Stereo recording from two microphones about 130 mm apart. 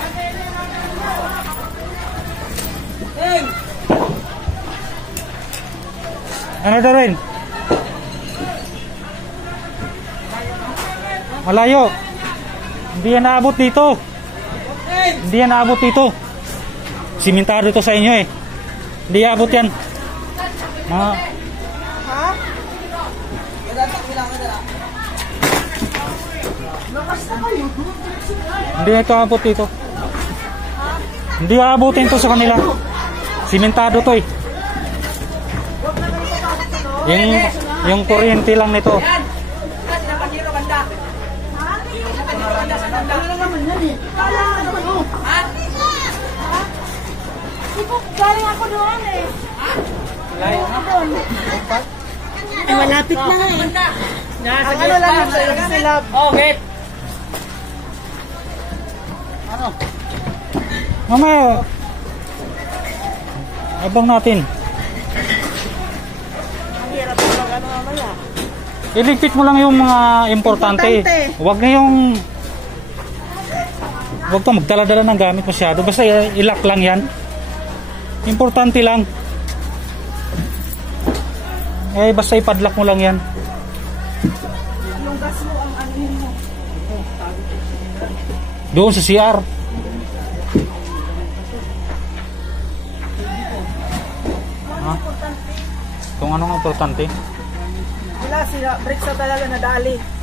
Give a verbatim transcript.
Ano daw rin? Malayo. Hindi yan naabot dito. Hindi yan naabot dito. Simentado ito sa inyo eh. Hindi abot yan. Mga... Ha? Hindi ito abot dito. Hindi abutin to sa kanila. Simentado to eh. Yung, yung kuryente lang nito. Galing ako doon eh. Galing ako doon. Eh, malapit na nga eh. Ang ano lang yung silab. Oh, wait. Ano? Mamaya. Abang natin. Ang hirap lang ano mamaya. Iligpit mo lang yung mga importante. Importante. Huwag na yung... Huwag ka magdala-dala ng gamit masyado. Basta ilak lang yan. Importante lang. Eh, basta ipadlock mo lang yan. Yung gas mo ang ano mo. Doon sa C R. Ha? Kung anong importante? Wala sila. Bricks na talaga nadali.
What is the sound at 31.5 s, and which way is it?
A man's voice, 40° right (ahead or behind).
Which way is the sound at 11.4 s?
55° right (ahead or behind).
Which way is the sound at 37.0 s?
50° right (ahead or behind).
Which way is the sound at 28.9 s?
40° right (ahead or behind).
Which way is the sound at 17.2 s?
70° right (ahead or behind).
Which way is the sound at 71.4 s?
60° right (ahead or behind).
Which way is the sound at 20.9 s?
55° right (ahead or behind).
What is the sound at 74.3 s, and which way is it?
Speech, 55° right (ahead or behind).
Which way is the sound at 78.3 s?
65° right (ahead or behind).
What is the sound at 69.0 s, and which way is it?
Speech, 50° right (ahead or behind).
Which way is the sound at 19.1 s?
55° right (ahead or behind).